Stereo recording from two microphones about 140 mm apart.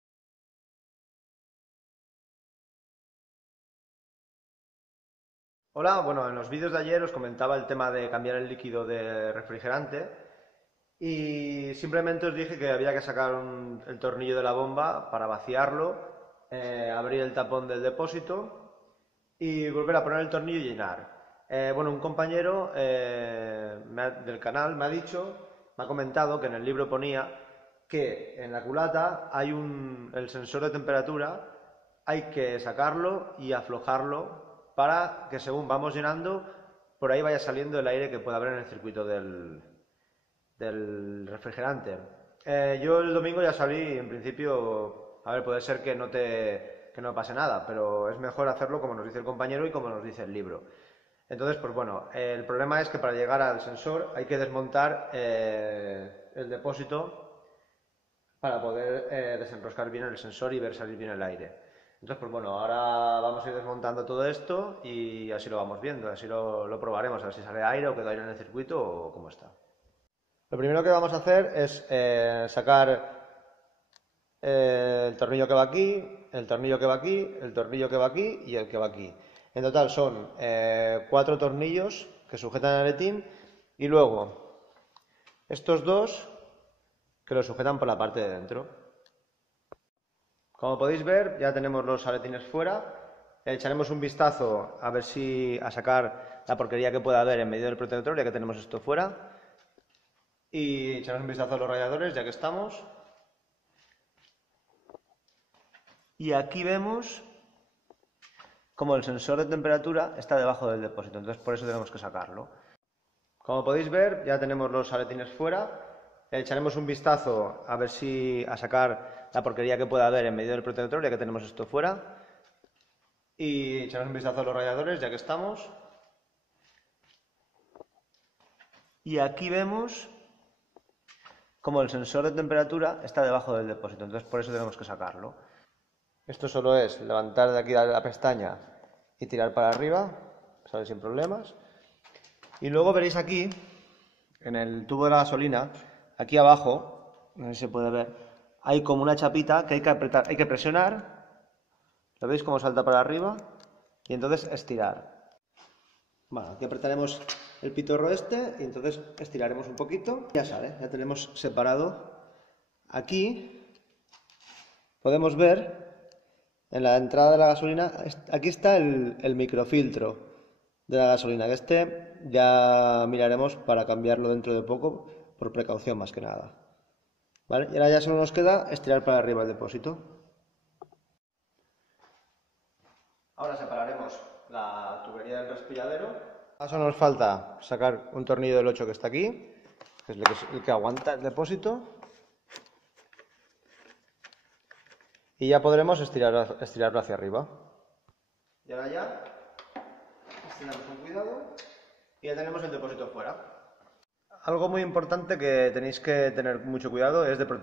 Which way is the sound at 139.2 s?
20° right (ahead or behind).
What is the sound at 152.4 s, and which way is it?
A man's voice, 25° right (ahead or behind).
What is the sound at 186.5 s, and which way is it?
A man's voice, 10° right (ahead or behind).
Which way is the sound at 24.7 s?
20° right (ahead or behind).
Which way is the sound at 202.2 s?
5° right (ahead or behind).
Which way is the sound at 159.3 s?
65° left (ahead or behind).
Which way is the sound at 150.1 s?
40° right (ahead or behind).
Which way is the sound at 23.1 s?
10° right (ahead or behind).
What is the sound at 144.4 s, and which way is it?
A man's voice, 25° right (ahead or behind).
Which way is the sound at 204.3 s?
10° right (ahead or behind).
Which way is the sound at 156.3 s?
55° left (ahead or behind).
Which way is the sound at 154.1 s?
25° right (ahead or behind).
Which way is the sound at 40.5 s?
10° right (ahead or behind).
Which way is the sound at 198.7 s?
5° left (ahead or behind).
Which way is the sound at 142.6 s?
5° right (ahead or behind).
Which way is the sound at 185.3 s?
5° left (ahead or behind).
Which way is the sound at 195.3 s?
15° right (ahead or behind).